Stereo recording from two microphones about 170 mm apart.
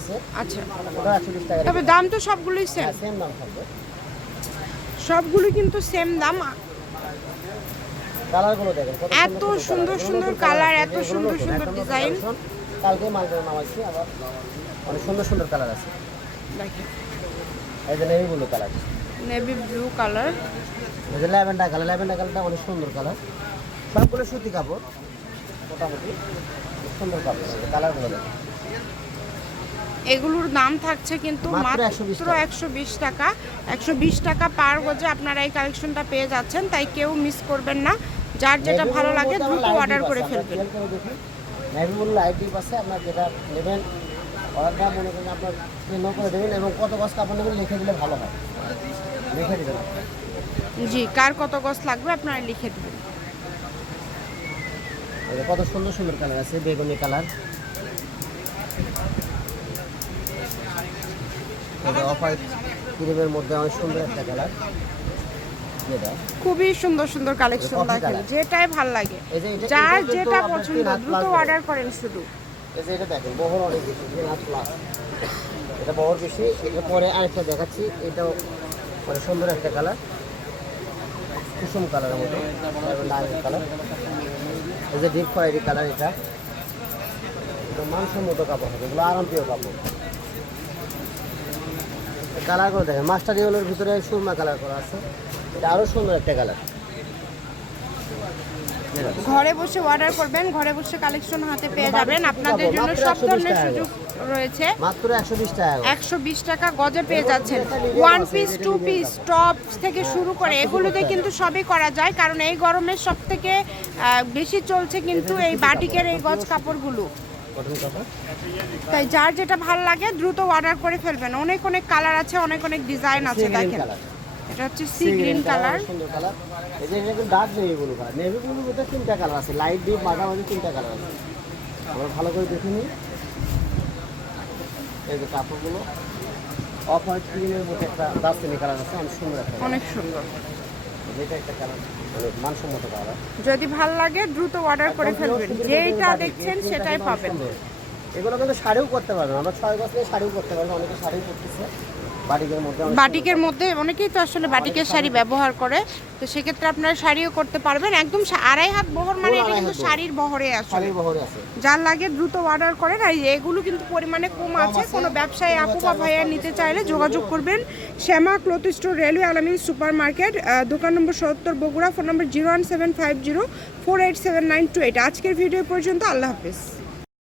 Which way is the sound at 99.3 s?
20° left (ahead or behind).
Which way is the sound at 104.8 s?
25° right (ahead or behind).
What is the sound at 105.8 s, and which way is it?
Speech, 5° left (ahead or behind).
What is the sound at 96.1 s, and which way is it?
Speech, 45° right (ahead or behind).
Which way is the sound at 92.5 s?
20° right (ahead or behind).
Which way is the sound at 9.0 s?
Centre (ahead or behind).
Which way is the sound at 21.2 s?
25° right (ahead or behind).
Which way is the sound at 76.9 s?
35° right (ahead or behind).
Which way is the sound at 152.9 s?
5° right (ahead or behind).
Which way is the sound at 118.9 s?
15° left (ahead or behind).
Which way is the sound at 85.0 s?
20° right (ahead or behind).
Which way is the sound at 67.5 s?
20° right (ahead or behind).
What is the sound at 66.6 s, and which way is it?
Speech, centre (ahead or behind).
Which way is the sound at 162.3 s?
15° right (ahead or behind).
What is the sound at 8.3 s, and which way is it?
Speech, 20° right (ahead or behind).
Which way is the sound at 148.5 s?
15° right (ahead or behind).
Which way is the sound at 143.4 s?
15° right (ahead or behind).